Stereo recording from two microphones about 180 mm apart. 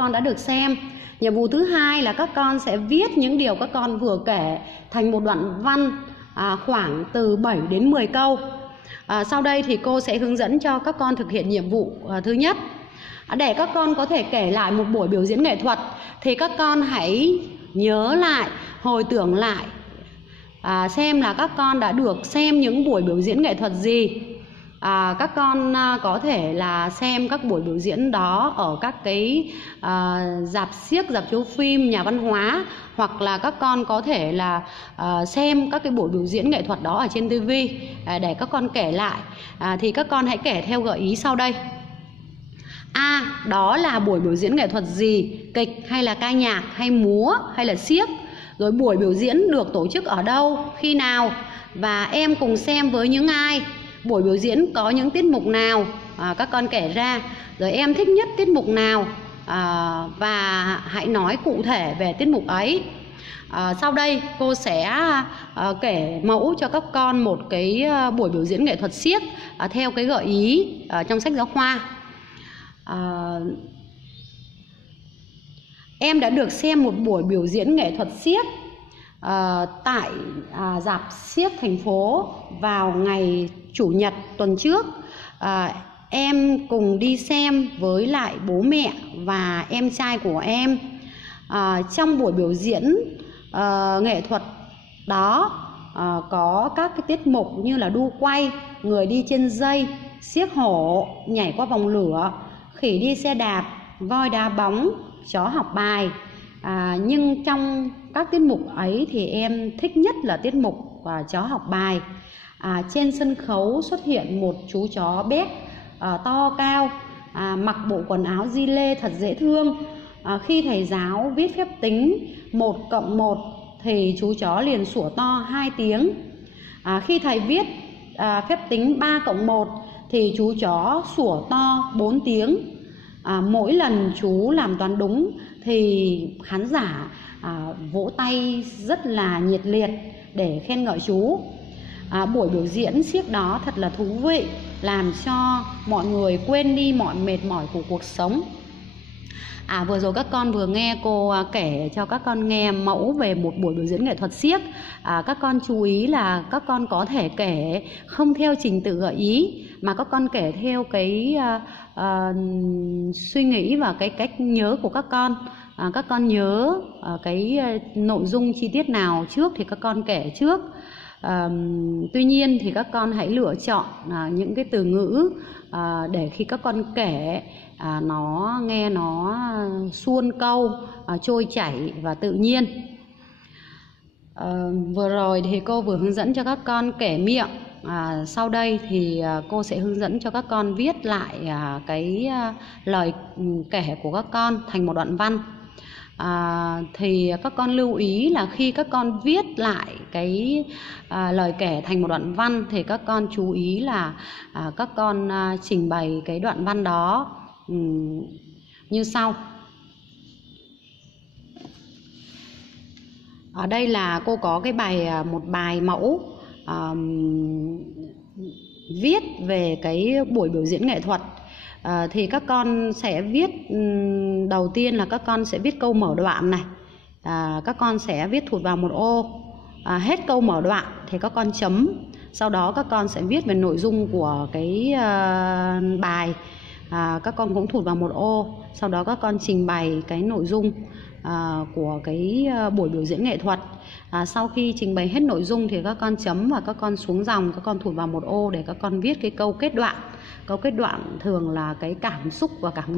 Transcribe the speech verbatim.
con đã được xem. Nhiệm vụ thứ hai là các con sẽ viết những điều các con vừa kể thành một đoạn văn à, khoảng từ bảy đến mười câu. À, sau đây thì cô sẽ hướng dẫn cho các con thực hiện nhiệm vụ à, thứ nhất. À, để các con có thể kể lại một buổi biểu diễn nghệ thuật thì các con hãy nhớ lại, hồi tưởng lại à, xem là các con đã được xem những buổi biểu diễn nghệ thuật gì. À, các con à, có thể là xem các buổi biểu diễn đó ở các cái à, rạp xiếc, rạp chiếu phim, nhà văn hóa, hoặc là các con có thể là à, xem các cái buổi biểu diễn nghệ thuật đó ở trên ti vi à, để các con kể lại. À, thì các con hãy kể theo gợi ý sau đây. A. Đó là buổi biểu diễn nghệ thuật gì? Kịch hay là ca nhạc hay múa hay là xiếc? Rồi buổi biểu diễn được tổ chức ở đâu, khi nào? Và em cùng xem với những ai? Buổi biểu diễn có những tiết mục nào? À, các con kể ra. Rồi em thích nhất tiết mục nào? À, và hãy nói cụ thể về tiết mục ấy. À, sau đây cô sẽ à, kể mẫu cho các con một cái à, buổi biểu diễn nghệ thuật xiếc à, theo cái gợi ý à, trong sách giáo khoa. À, em đã được xem một buổi biểu diễn nghệ thuật xiếc à, tại à, rạp xiếc thành phố vào ngày Chủ nhật tuần trước. à, Em cùng đi xem với lại bố mẹ và em trai của em. à, Trong buổi biểu diễn à, nghệ thuật đó à, có các cái tiết mục như là đu quay, người đi trên dây, xiếc hổ, nhảy qua vòng lửa, khỉ đi xe đạp, voi đá bóng, chó học bài. à, Nhưng trong các tiết mục ấy thì em thích nhất là tiết mục à, chó học bài. à, Trên sân khấu xuất hiện một chú chó béc à, to cao, à, mặc bộ quần áo di lê thật dễ thương. à, Khi thầy giáo viết phép tính một cộng một thì chú chó liền sủa to hai tiếng. à, Khi thầy viết à, phép tính ba cộng một thì chú chó sủa to bốn tiếng. à, Mỗi lần chú làm toán đúng thì khán giả à, vỗ tay rất là nhiệt liệt để khen ngợi chú. à, Buổi biểu diễn xiếc đó thật là thú vị, làm cho mọi người quên đi mọi mệt mỏi của cuộc sống. À, vừa rồi các con vừa nghe cô kể cho các con nghe mẫu về một buổi biểu diễn nghệ thuật xiếc. à, Các con chú ý là các con có thể kể không theo trình tự gợi ý, mà các con kể theo cái uh, uh, suy nghĩ và cái cách nhớ của các con. à, Các con nhớ uh, cái uh, nội dung chi tiết nào trước thì các con kể trước. À, tuy nhiên thì các con hãy lựa chọn à, những cái từ ngữ à, để khi các con kể à, nó nghe nó suôn câu, à, trôi chảy và tự nhiên. à, Vừa rồi thì cô vừa hướng dẫn cho các con kể miệng. à, Sau đây thì à, cô sẽ hướng dẫn cho các con viết lại à, cái à, lời kể của các con thành một đoạn văn. À, thì các con lưu ý là khi các con viết lại cái à, lời kể thành một đoạn văn thì các con chú ý là à, các con à, trình bày cái đoạn văn đó um, như sau. Ở đây là cô có cái bài một bài mẫu à, viết về cái buổi biểu diễn nghệ thuật. À, thì các con sẽ viết, đầu tiên là các con sẽ viết câu mở đoạn này. à, Các con sẽ viết thụt vào một ô. à, Hết câu mở đoạn thì các con chấm. Sau đó các con sẽ viết về nội dung của cái uh, bài. à, Các con cũng thụt vào một ô. Sau đó các con trình bày cái nội dung uh, của cái uh, buổi biểu diễn nghệ thuật. à, Sau khi trình bày hết nội dung thì các con chấm và các con xuống dòng, các con thụt vào một ô để các con viết cái câu kết đoạn. Câu kết đoạn thường là cái cảm xúc và cảm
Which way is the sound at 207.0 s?
5° right (ahead or behind).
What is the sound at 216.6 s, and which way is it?
Mantra, 5° right (ahead or behind).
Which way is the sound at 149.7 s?
5° left (ahead or behind).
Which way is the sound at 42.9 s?
Centre (ahead or behind).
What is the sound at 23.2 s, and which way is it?
A woman's voice, 10° right (ahead or behind).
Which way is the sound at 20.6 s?
5° right (ahead or behind).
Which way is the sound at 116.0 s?
15° right (ahead or behind).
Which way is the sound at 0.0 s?
20° right (ahead or behind).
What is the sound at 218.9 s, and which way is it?
A woman's voice, 10° right (ahead or behind).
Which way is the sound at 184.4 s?
Centre (ahead or behind).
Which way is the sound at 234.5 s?
5° right (ahead or behind).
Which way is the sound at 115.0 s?
15° right (ahead or behind).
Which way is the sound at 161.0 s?
10° right (ahead or behind).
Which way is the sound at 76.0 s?
5° right (ahead or behind).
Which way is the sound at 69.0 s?
Centre (ahead or behind).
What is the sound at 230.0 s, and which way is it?
A woman's voice, 5° right (ahead or behind).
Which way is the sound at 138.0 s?
15° right (ahead or behind).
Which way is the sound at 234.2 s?
25° right (ahead or behind).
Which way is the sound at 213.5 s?
Centre (ahead or behind).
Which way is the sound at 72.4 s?
5° right (ahead or behind).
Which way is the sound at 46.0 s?
5° right (ahead or behind).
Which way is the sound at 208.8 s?
5° right (ahead or behind).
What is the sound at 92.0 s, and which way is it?
A woman's voice, 10° right (ahead or behind).